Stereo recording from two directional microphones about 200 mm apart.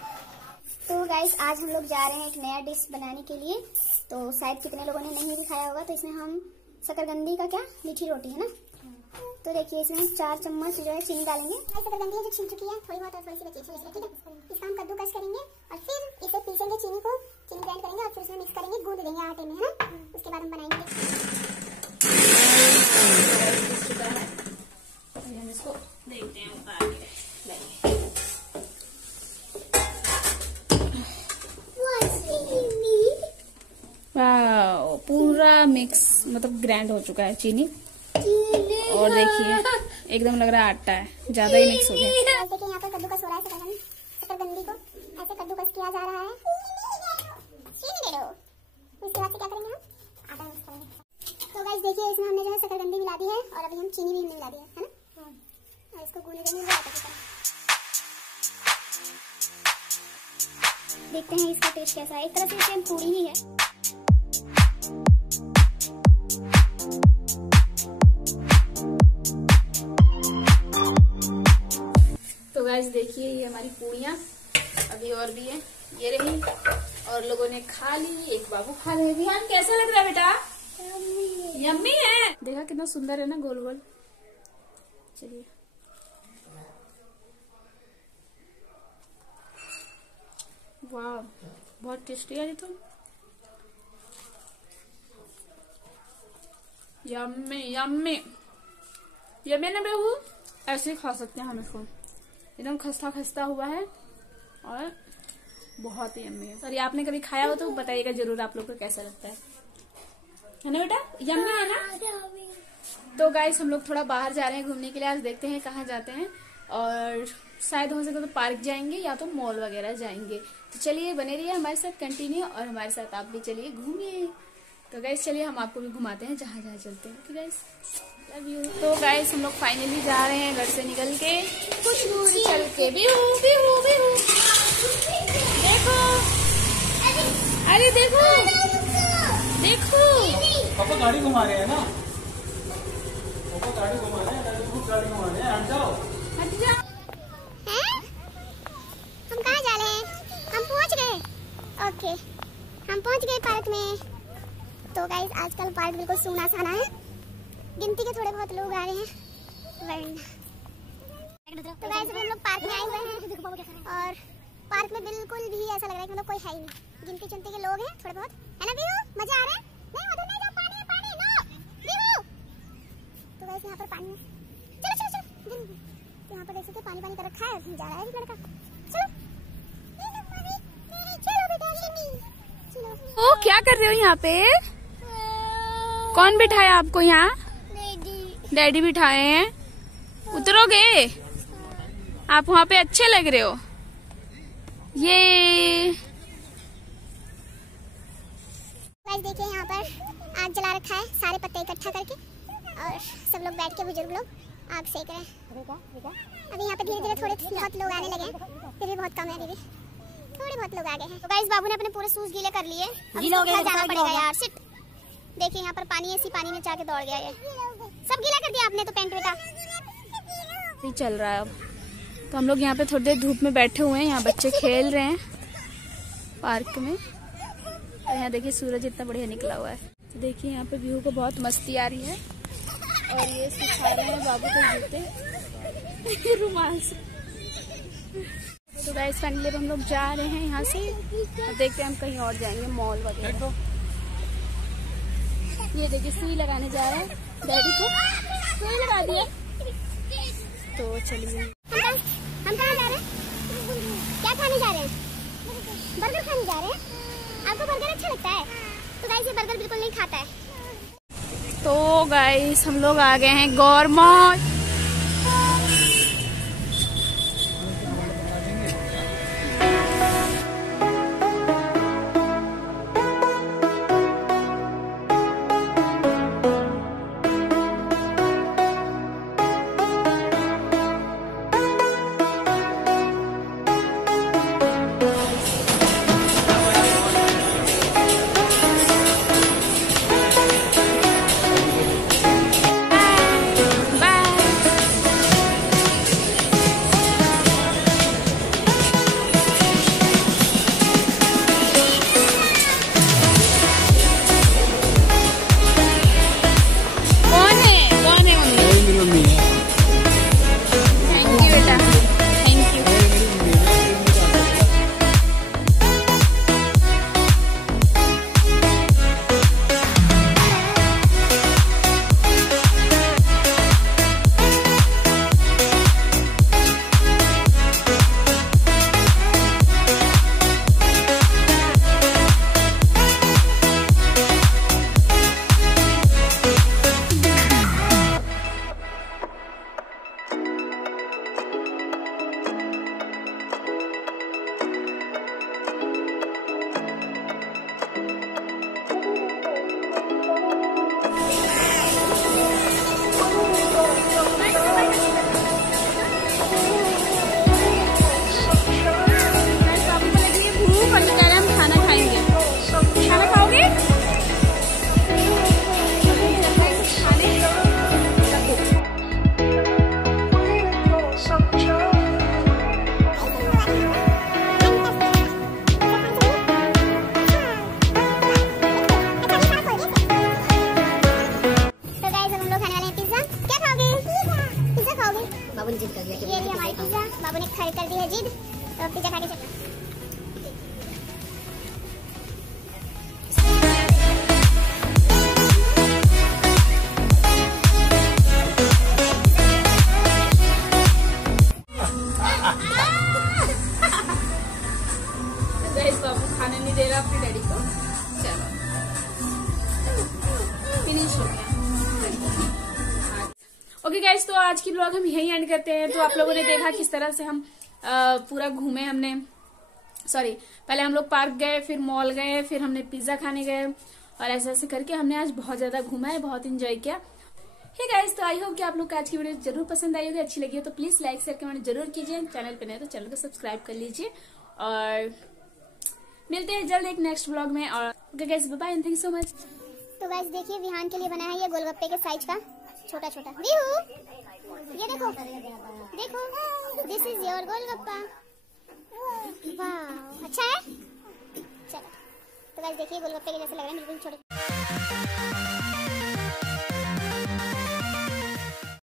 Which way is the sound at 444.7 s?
15° left (ahead or behind).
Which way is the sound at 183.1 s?
Centre (ahead or behind).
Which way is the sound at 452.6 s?
Centre (ahead or behind).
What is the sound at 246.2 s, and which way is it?
A woman's voice, 25° right (ahead or behind).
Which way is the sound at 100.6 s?
5° left (ahead or behind).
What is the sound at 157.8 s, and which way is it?
A child's voice, 5° left (ahead or behind).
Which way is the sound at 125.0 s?
Centre (ahead or behind).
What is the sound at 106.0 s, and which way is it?
A woman's voice, 10° left (ahead or behind).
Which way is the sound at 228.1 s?
5° right (ahead or behind).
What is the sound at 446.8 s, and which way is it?
Speech, centre (ahead or behind).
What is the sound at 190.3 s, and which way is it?
A child's voice, centre (ahead or behind).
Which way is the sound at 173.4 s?
15° right (ahead or behind).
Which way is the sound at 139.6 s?
50° left (ahead or behind).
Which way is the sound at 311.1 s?
15° left (ahead or behind).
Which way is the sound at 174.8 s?
Centre (ahead or behind).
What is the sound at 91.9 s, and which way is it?
A woman's voice, 5° left (ahead or behind).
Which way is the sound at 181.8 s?
Centre (ahead or behind).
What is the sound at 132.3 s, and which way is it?
Speech, 20° right (ahead or behind).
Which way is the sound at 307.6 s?
30° left (ahead or behind).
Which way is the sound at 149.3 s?
Centre (ahead or behind).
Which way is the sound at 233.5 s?
35° left (ahead or behind).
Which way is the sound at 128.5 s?
5° left (ahead or behind).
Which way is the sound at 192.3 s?
5° left (ahead or behind).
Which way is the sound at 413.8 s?
5° left (ahead or behind).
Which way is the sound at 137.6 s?
45° left (ahead or behind).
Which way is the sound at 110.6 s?
30° left (ahead or behind).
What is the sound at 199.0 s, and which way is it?
A child's voice, centre (ahead or behind).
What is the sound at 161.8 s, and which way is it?
A child's voice, 5° right (ahead or behind).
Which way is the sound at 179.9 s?
10° left (ahead or behind).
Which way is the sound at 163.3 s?
10° left (ahead or behind).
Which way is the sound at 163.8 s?
Centre (ahead or behind).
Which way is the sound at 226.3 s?
Centre (ahead or behind).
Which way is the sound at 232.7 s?
20° left (ahead or behind).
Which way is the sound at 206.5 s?
Centre (ahead or behind).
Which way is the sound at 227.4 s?
10° left (ahead or behind).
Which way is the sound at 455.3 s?
Centre (ahead or behind).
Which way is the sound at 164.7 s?
Centre (ahead or behind).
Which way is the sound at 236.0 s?
30° right (ahead or behind).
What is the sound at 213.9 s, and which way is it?
A child's voice, centre (ahead or behind).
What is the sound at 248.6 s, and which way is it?
A woman's voice, 20° right (ahead or behind).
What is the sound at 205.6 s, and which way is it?
Speech, 30° right (ahead or behind).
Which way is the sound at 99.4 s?
10° right (ahead or behind).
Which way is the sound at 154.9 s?
Centre (ahead or behind).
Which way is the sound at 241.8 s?
10° right (ahead or behind).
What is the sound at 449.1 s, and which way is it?
Speech, centre (ahead or behind).